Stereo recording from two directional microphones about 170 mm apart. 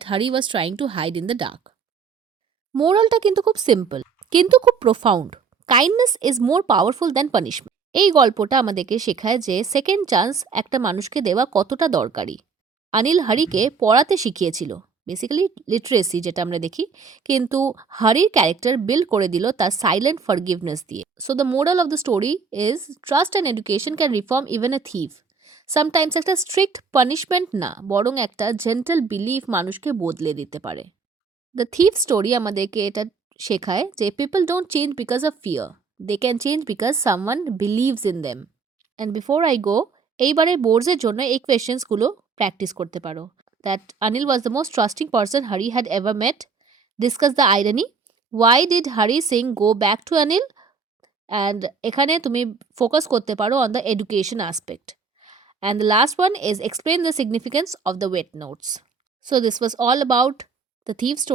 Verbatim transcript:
Hari was trying to hide in the dark. মোরালটা কিন্তু খুব simple কিন্তু খুব profound. Kindness is more powerful than punishment. এই গল্পটা আমাদেরকে শেখায় যে সেকেন্ড চান্স একটা মানুষকে দেওয়া কতটা দরকারি। অনিল হরিকে পড়াতে শিখিয়েছিল, বেসিক্যালি লিটারেসি যেটা আমরা দেখি, কিন্তু হরির ক্যারেক্টার বিল্ড করে দিল তার সাইলেন্ট ফরগিভনেস দিয়ে। So the moral of the story is trust and education can reform even a thief. Sometimes একটা স্ট্রিক্ট পানিশমেন্ট না, বরং একটা জেন্টাল বিলিফ মানুষকে বদলে দিতে পারে। দ্য থিভ স্টোরি আমাদেরকে এটা শেখায় যে people don't change because of fear, they can change because someone believes in them. And before I go, এইবারের বোর্ডসের জন্য এই কোয়েশ্চেন্সগুলো প্র্যাকটিস করতে পারো। That Anil was the most trusting person Hari had ever met. Discuss the irony. Why did Hari Singh go back to Anil? And এখানে তুমি focus করতে পারো on the education aspect. And the last one is explain the significance of the wet notes. So this was all about the thief story.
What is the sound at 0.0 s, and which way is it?
A woman's voice, 30° right (ahead or behind).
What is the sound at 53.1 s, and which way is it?
Speech, 45° right (ahead or behind).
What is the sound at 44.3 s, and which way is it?
Speech, 20° right (ahead or behind).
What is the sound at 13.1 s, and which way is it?
A woman's voice, 20° right (ahead or behind).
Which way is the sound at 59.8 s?
45° right (ahead or behind).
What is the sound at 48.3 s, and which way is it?
Speech, 20° right (ahead or behind).